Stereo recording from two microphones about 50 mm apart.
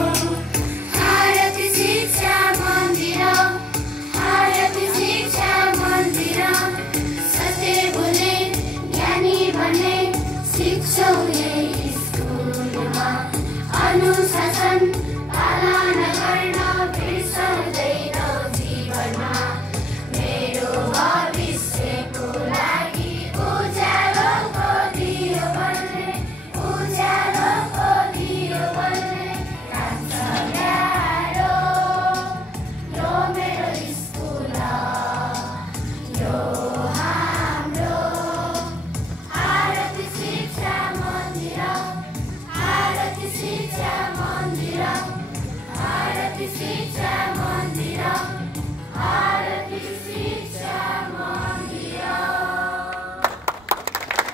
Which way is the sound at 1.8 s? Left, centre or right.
Right.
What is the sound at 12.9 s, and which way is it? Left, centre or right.
Music, centre.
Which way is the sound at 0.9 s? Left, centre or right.
Centre.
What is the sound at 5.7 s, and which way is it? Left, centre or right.
Music, right.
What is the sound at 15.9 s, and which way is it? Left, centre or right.
Music, centre.